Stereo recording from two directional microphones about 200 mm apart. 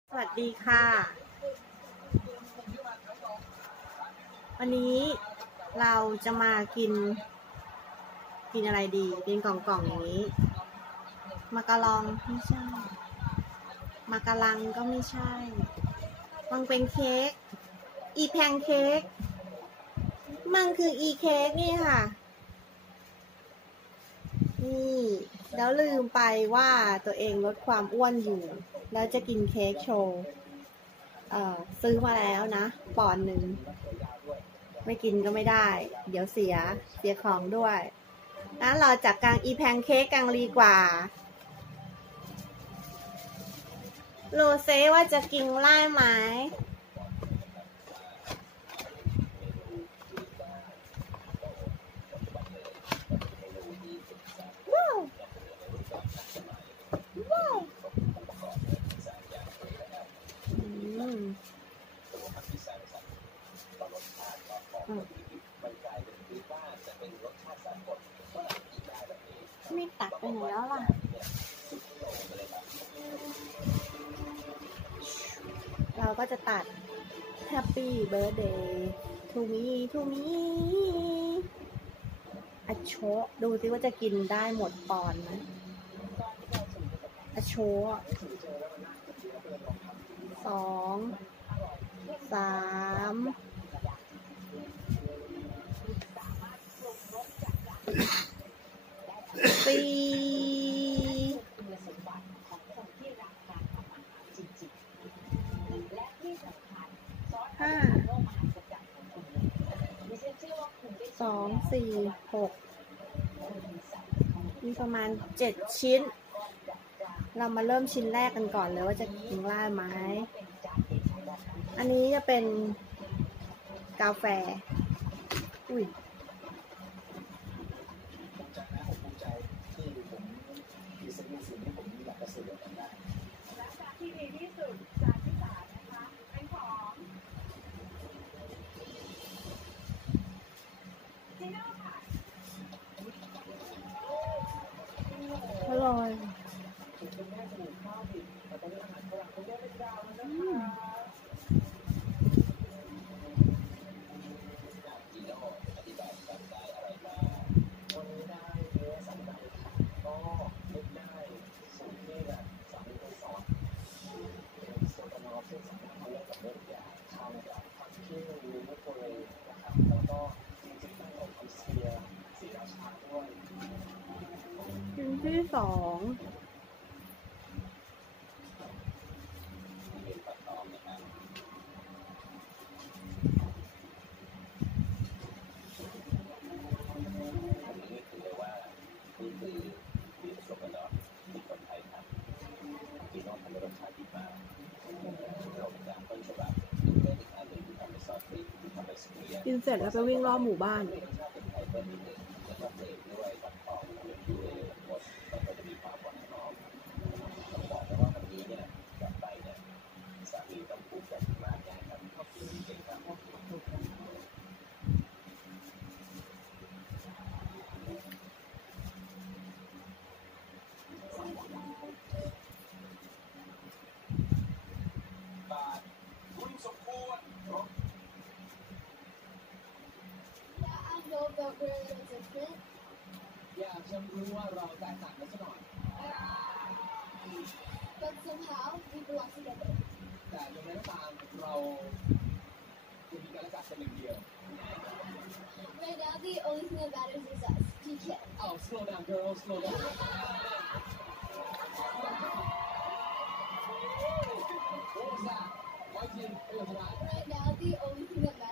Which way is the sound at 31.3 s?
20° right (ahead or behind).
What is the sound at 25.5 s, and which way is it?
Speech, 20° right (ahead or behind).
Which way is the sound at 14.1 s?
20° right (ahead or behind).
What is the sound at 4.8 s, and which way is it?
Speech, 10° left (ahead or behind).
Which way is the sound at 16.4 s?
20° right (ahead or behind).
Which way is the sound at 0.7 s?
15° right (ahead or behind).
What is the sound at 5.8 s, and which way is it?
Speech, 20° right (ahead or behind).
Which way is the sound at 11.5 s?
20° right (ahead or behind).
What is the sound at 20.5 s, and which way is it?
Speech, 20° right (ahead or behind).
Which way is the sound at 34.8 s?
20° right (ahead or behind).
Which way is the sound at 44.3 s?
15° right (ahead or behind).